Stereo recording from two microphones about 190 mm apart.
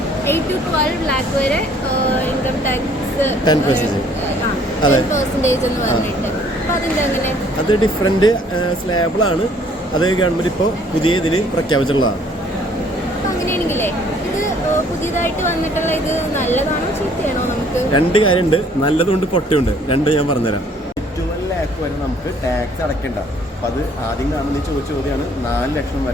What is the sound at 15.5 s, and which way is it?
Speech, 10° left (ahead or behind).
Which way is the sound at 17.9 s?
25° left (ahead or behind).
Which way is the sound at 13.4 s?
15° left (ahead or behind).